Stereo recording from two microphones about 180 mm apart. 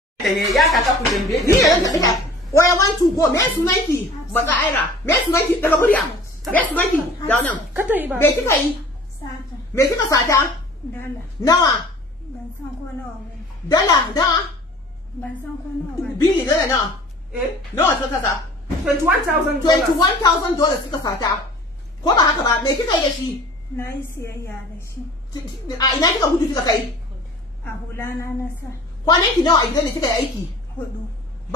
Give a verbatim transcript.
Ya ka ta ku tambaye ni yanzu ka waya want to go me sunanki maza aira me sunanki daga murya me sunanki da nan ka tayi ba me kika yi sata me kika sata dala nawa ban san ko nawa ba dala nawa ban san ko nawa ba bili dala nawa eh nawa ta sata twenty-one thousand dollars twenty-one thousand dollars kika sata ko ba haka ba me kika yi da shi na yi siyayya da shi a ina kika gudu kika kai a hulana na sa kwanaki nawa a gidan da kika yi aiki hudu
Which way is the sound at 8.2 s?
15° left (ahead or behind).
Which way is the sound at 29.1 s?
20° left (ahead or behind).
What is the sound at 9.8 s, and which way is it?
A woman's voice, 15° left (ahead or behind).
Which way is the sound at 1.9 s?
20° left (ahead or behind).